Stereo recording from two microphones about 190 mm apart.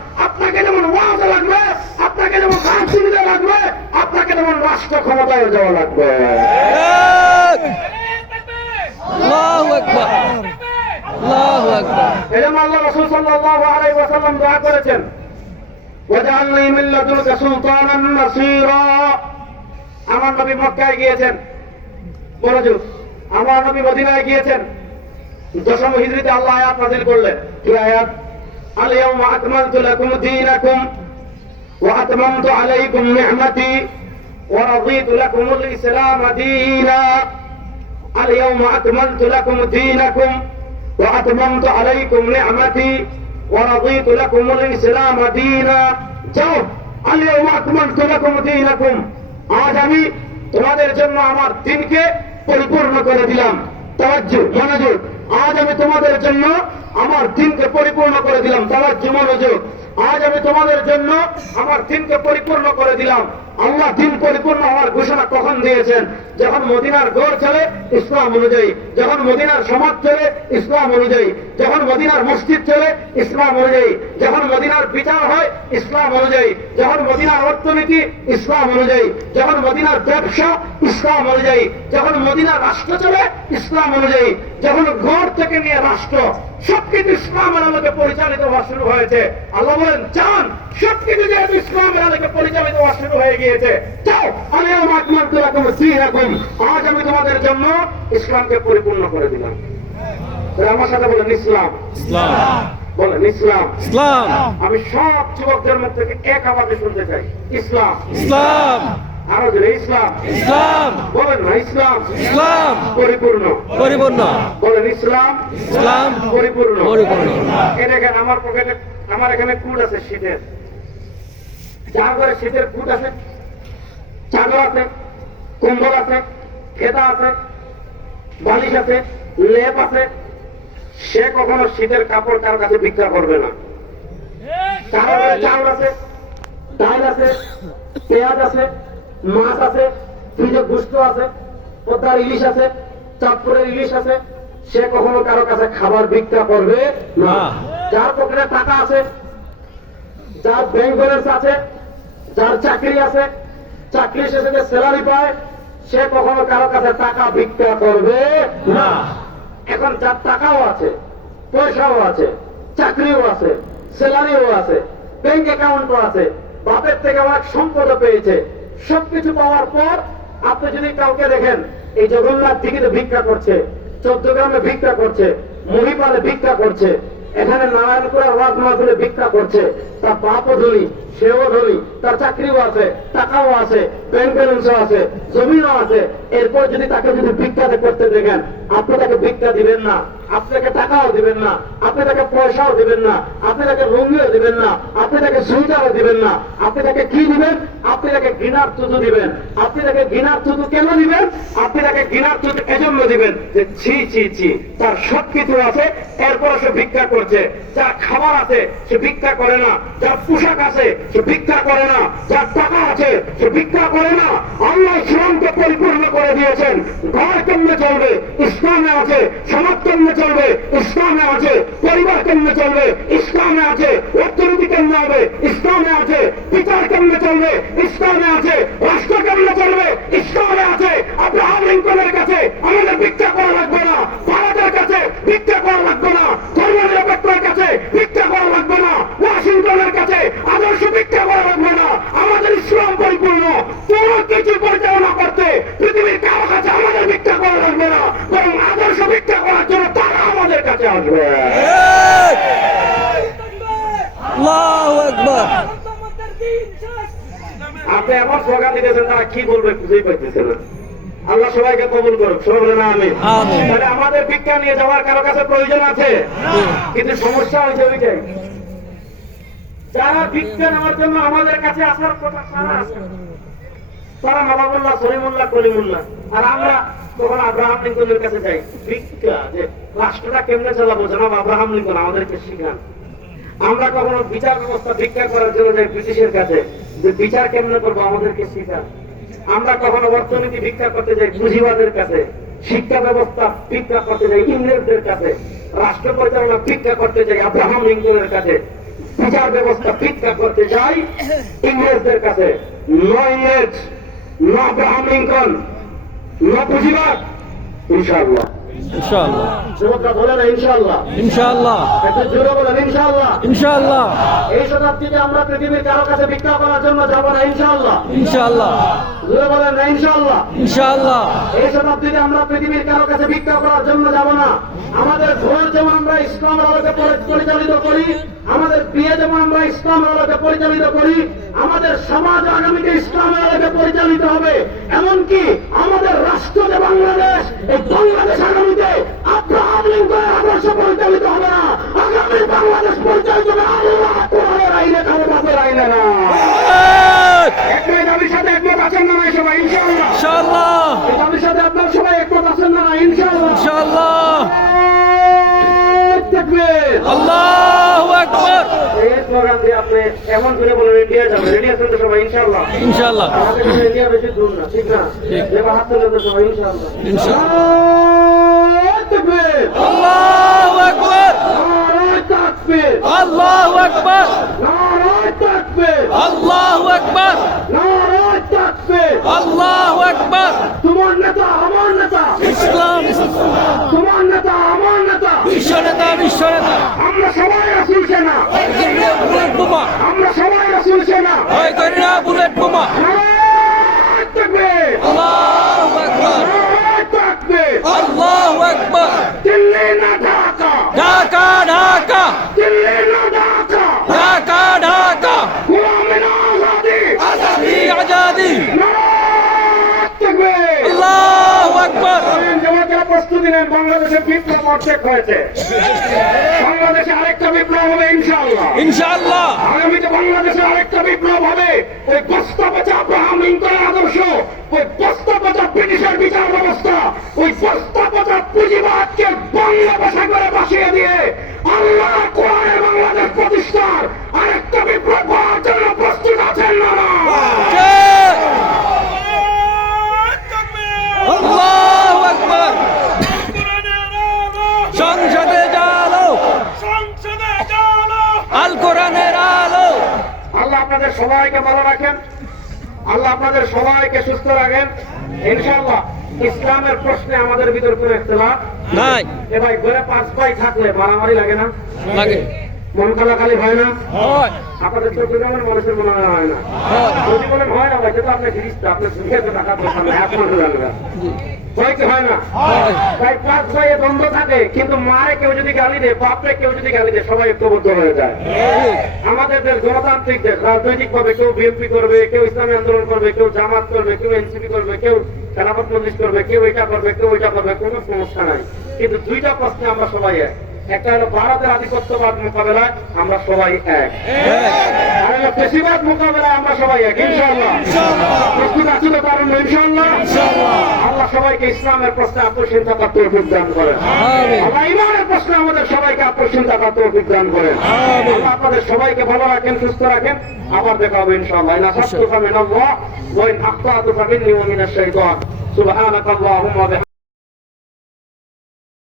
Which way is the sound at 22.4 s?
60° left (ahead or behind).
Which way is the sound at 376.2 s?
Centre (ahead or behind).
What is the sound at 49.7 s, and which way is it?
A man's voice, 60° left (ahead or behind).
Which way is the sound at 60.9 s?
65° left (ahead or behind).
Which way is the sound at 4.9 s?
60° left (ahead or behind).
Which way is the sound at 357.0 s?
5° right (ahead or behind).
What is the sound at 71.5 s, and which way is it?
A man's voice, 60° left (ahead or behind).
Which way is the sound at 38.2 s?
60° left (ahead or behind).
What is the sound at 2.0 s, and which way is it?
Dog, 60° left (ahead or behind).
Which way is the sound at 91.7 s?
50° left (ahead or behind).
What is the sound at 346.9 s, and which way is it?
Crowd, centre (ahead or behind).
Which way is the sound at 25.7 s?
60° left (ahead or behind).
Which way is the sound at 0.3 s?
60° left (ahead or behind).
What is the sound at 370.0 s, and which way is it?
Crowd, 5° right (ahead or behind).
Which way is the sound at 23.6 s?
55° left (ahead or behind).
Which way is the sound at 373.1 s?
5° right (ahead or behind).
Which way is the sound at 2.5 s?
10° right (ahead or behind).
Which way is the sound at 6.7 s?
Centre (ahead or behind).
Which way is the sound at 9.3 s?
5° left (ahead or behind).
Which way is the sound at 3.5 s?
60° left (ahead or behind).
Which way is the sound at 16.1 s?
60° left (ahead or behind).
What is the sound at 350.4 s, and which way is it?
A man's voice, centre (ahead or behind).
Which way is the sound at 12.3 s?
60° left (ahead or behind).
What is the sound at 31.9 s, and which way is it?
A man's voice, 60° left (ahead or behind).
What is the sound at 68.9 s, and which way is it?
A man's voice, 60° left (ahead or behind).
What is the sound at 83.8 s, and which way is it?
A man's voice, 65° left (ahead or behind).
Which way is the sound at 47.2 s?
60° left (ahead or behind).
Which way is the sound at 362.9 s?
10° right (ahead or behind).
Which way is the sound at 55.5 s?
60° left (ahead or behind).